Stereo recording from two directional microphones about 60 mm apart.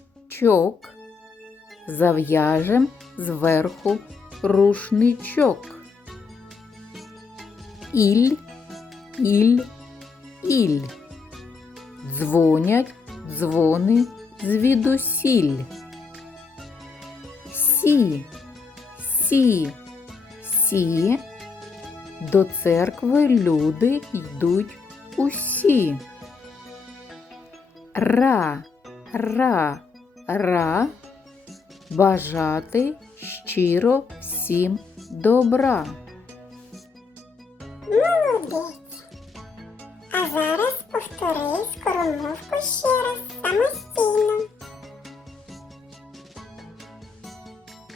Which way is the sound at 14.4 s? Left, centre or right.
Left.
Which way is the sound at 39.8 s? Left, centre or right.
Left.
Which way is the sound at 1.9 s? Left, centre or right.
Left.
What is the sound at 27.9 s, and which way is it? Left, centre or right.
Speech, left.